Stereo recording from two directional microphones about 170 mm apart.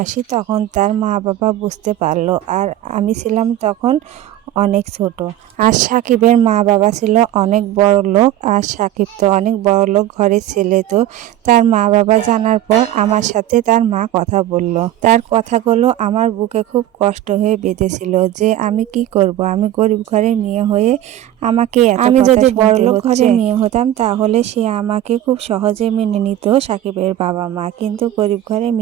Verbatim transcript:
আসি তখন তার মা বাবা বুঝতে পারলো, আর আমি ছিলাম তখন অনেক ছোট। আর সাকিবের মা বাবা ছিল অনেক বড় লোক, আর সাকিব তো অনেক বড় লোক ঘরের ছেলে। তো তার মা বাবা জানার পর আমার সাথে তার মা কথা বলল। তার কথাগুলো আমার বুকে খুব কষ্ট হয়ে বেঁধেছিল যে আমি কি করব, আমি গরিব ঘরের মেয়ে হয়ে আমাকে, আমি যদি বড় লোক ঘরের মেয়ে হতাম তাহলে সে আমাকে খুব সহজে মেনে নিত সাকিবের বাবা মা, কিন্তু গরিব ঘরের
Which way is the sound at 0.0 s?
45° right (ahead or behind).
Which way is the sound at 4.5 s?
40° right (ahead or behind).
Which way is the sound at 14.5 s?
40° right (ahead or behind).